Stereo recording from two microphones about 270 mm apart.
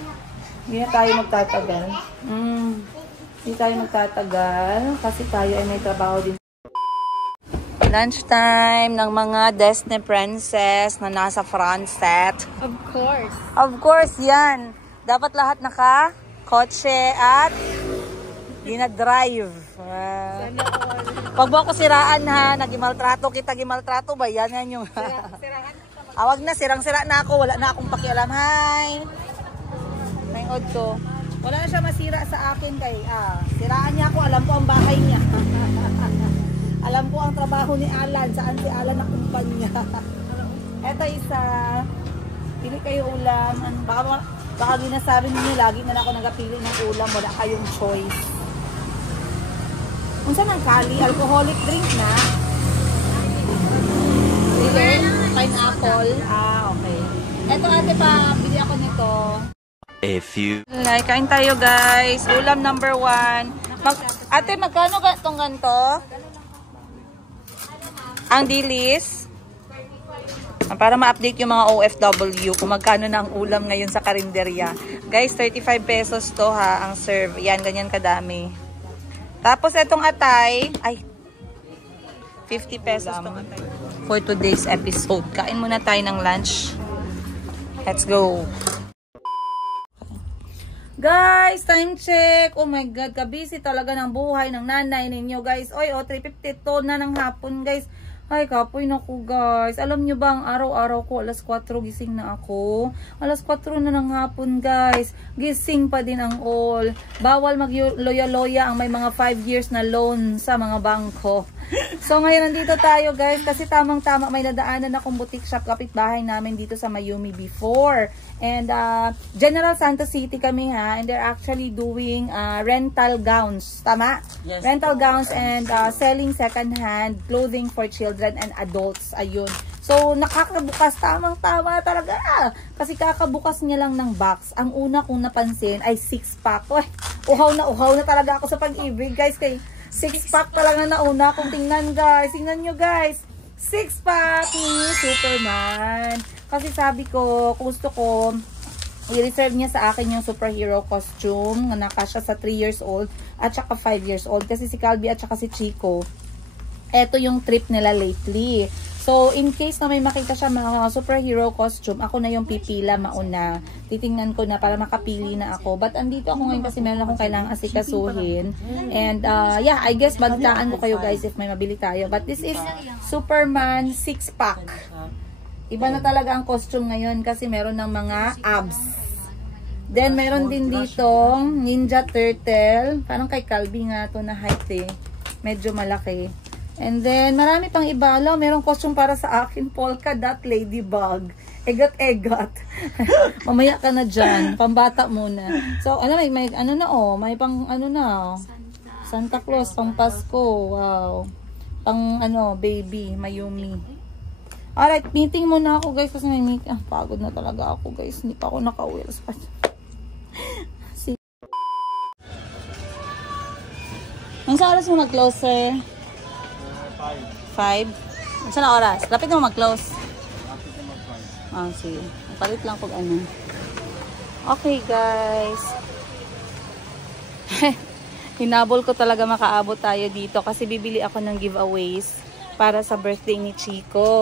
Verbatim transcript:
Hindi na tayo magtatagal. Mm. Hindi tayo magtatagal kasi tayo ay may trabaho din. Lunch time ng mga Disney princess na nasa front set. Of course. Of course, yan. Dapat lahat naka kotse at dinadrive. Uh, Pag mo ako siraan ha, nagimaltrato kita, gimaltrato ba? Yan yan yung... Siraan kita. Awag na, sirang-sira na ako. Wala na akong pakialam. Hi! May od ko. Wala na siya masira sa akin kay... Ah, siraan niya ako. Alam ko ang bahay niya. Alam ko ang trabaho ni Alan. Saan si Alan na kumpanya. Eto isa. Pili kayo ulam. Baka, baka ginasabi niyo, lagi na ako nagapili ng ulam. Wala kayong choice. Kung saan ang kali? Alcoholic drink na? Sige. Pineapple. Ah, okay. Eto ate pa. Bili ako nito. A few. Like, kain tayo guys. Ulam number one. Mag ate, magkano itong ganito? Ang dilis. Para ma-update yung mga O F W kung magkano na ang ulam ngayon sa karinderya. Guys, thirty-five pesos to ha, ang serve. Yan, ganyan kadami. Tapos itong atay, ay, fifty pesos to atay. For today's episode, kain muna tayo ng lunch. Let's go. Guys, time check. Oh my God, kabisi talaga ng buhay ng nanay ninyo, guys. Oy, oh, three fifty-two na ng hapon, guys. Ay, kapoy na ko, guys. Alam nyo ba, ang araw-araw ko, alas kwatro gising na ako. Alas kwatro na ng hapon, guys. Gising pa din ang all. Bawal mag-loya-loya ang may mga five years na loan sa mga bangko. So, ngayon nandito tayo, guys. Kasi tamang-tama, may nadaanan akong boutique shop kapitbahay namin dito sa Mayumi before. And, uh, General Santos City kami, ha. And they're actually doing uh, rental gowns. Tama? Yes. Rental gowns and uh, selling second-hand clothing for children and adults. Ayun. So, nakakabukas. Tamang-tama talaga. Kasi kakabukas niya lang ng box. Ang una kong napansin ay six-pack. Uy, uhaw na uhaw na talaga ako sa pag-ibig, guys. Kay six-pack talaga na una kong tingnan, guys. Tingnan nyo, guys. Six-pack ni Superman. Kasi sabi ko, gusto ko i-reserve niya sa akin yung superhero costume na nakasya sa three years old at saka five years old. Kasi si Calby at saka si Chico, eto yung trip nila lately. So, in case na may makita siya mga superhero costume, ako na yung pipila mauna. Titingnan ko na para makapili na ako. But, andito ako ngayon kasi meron akong kailangang asikasuhin. And, uh, yeah, I guess bagtaan ko kayo guys if may mabili tayo. But, this is Superman six-pack. Iba na talaga ang costume ngayon kasi meron ng mga abs. Then, meron din dito Ninja Turtle. Parang kay Calby nga to na height eh. Medyo malaki. And then, marami pang iba. Alam, merong costume para sa akin. Polka dot ladybug. Egat-egat. Mamaya ka na dyan. Pambata muna. So, ano, may, may ano na oh. May pang, ano na. Santa Claus, pang Pasko. Wow. Pang, ano, baby. Mayumi. Alright, meeting muna ako, guys. Kasi may meeting. Ah, pagod na talaga ako, guys. Hindi pa ako naka-uwi. Ang sa oras mo mag-close, sir? five. Saan na oras? Lapit mo mag-close. Lapit mo mag-five. Ah, sige. Palit lang pag ano. Okay, guys. Hinabol ko talaga makaabot tayo dito kasi bibili ako ng giveaways para sa birthday ni Chico.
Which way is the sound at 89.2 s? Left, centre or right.
Centre.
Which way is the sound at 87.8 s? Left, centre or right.
Centre.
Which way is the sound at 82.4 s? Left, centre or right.
Centre.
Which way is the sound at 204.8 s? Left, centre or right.
Centre.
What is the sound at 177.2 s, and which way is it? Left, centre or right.
A woman's voice, centre.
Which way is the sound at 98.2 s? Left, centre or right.
Centre.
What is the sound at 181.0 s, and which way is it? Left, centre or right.
A woman's voice, centre.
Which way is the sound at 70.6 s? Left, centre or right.
Centre.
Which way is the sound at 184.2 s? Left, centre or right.
Centre.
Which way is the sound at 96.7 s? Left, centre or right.
Centre.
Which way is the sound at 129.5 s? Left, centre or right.
Centre.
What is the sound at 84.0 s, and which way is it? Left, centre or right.
Speech, centre.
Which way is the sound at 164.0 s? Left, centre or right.
Centre.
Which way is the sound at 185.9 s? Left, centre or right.
Centre.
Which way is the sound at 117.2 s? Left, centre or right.
Centre.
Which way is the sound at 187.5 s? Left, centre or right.
Centre.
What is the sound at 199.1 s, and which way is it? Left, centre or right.
A woman's voice, left.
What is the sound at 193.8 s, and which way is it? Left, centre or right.
A woman's voice, centre.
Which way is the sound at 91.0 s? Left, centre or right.
Centre.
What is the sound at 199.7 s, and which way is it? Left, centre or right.
A woman's voice, centre.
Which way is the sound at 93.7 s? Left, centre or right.
Centre.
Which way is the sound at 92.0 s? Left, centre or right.
Centre.